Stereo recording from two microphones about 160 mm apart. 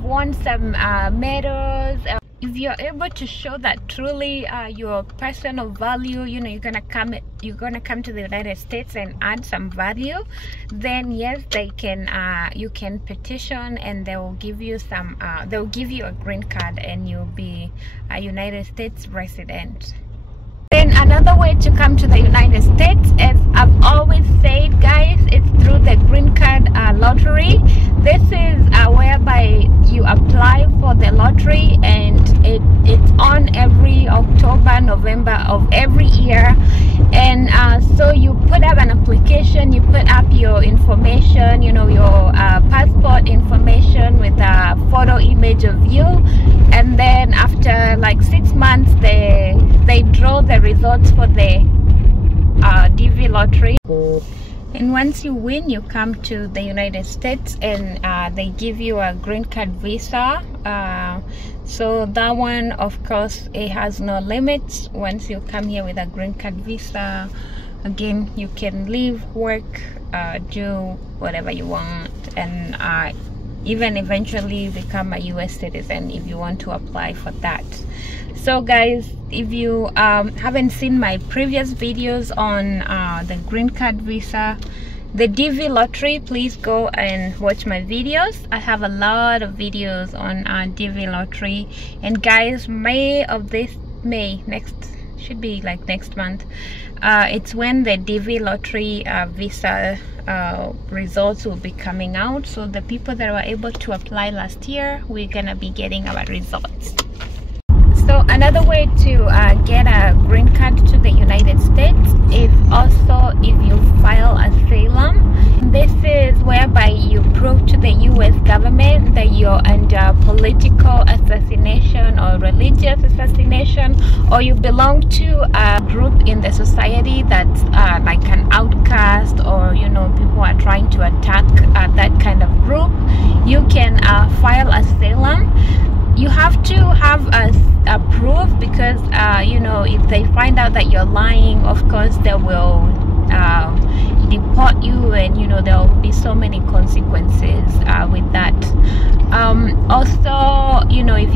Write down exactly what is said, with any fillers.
want some uh, medals. Uh, if you're able to show that truly uh, your personal value, you know, you're gonna come you're gonna come to the United States and add some value, then yes, they can uh, you can petition, and they will give you some uh, they'll give you a green card, and you'll be a United States resident. Then another way to come to the United States, as I've always said, guys, it's through the green card uh, lottery. This is uh, whereby you apply for the lottery, and it, it's on every October, November of every year. And uh, so you put up an application, you put up your information, you know, your uh, passport information with a photo image of you, and then after like six months they they draw the results for the uh, D V lottery. And once you win, you come to the United States, and uh, they give you a green card visa. Uh, so that one, of course, it has no limits. Once you come here with a green card visa, again, you can live, work, uh, do whatever you want, and uh, even eventually become a U S citizen if you want to apply for that. So guys, if you um, haven't seen my previous videos on uh, the green card visa, the D V lottery, please go and watch my videos. I have a lot of videos on uh, D V lottery. And guys, May of this May next should be like next month, uh, it's when the D V lottery uh, visa uh, results will be coming out. So the people that were able to apply last year, we're gonna be getting our results. So another way to uh, get a green card to the United States is also if you file asylum. This is whereby you prove to the U S government that you're under political assassination or religious assassination, or you belong to a group in the society that's uh, like an outcast, or you know, people are trying to attack uh, that kind of group. You can uh, file asylum. You have to have a, a proof, because uh, you know, if they find out that you're lying, of course they will uh, deport you, and you know, there will be so many consequences uh, with that. Um, also, you know, if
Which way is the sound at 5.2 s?
60° right (ahead or behind).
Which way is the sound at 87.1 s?
5° right (ahead or behind).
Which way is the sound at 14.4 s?
65° right (ahead or behind).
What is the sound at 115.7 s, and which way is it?
Vehicle, centre (ahead or behind).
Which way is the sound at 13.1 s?
Centre (ahead or behind).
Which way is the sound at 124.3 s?
5° left (ahead or behind).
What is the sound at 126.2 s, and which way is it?
Speech, 5° left (ahead or behind).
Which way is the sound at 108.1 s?
10° left (ahead or behind).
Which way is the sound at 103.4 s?
Centre (ahead or behind).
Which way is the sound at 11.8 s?
60° right (ahead or behind).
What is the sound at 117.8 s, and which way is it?
Speech, centre (ahead or behind).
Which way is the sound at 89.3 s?
65° right (ahead or behind).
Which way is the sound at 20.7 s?
55° right (ahead or behind).